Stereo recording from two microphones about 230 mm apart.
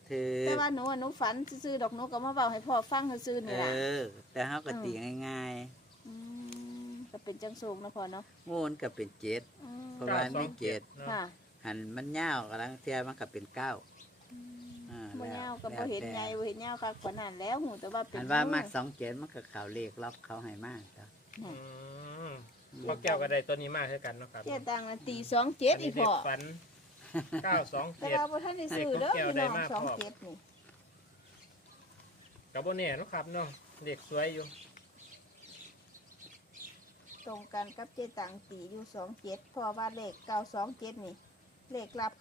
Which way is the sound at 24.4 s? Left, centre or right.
Centre.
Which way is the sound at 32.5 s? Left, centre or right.
Left.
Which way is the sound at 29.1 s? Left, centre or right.
Left.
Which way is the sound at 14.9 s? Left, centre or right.
Centre.